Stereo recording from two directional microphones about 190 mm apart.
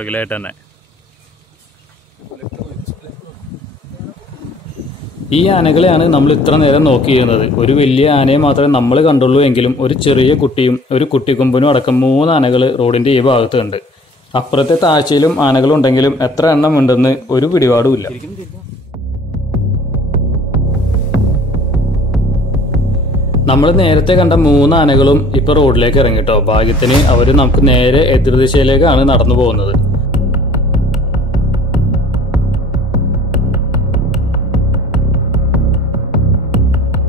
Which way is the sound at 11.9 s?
10° left (ahead or behind).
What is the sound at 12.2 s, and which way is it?
A man's voice, 25° left (ahead or behind).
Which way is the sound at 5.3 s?
30° left (ahead or behind).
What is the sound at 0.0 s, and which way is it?
A man's voice, 10° left (ahead or behind).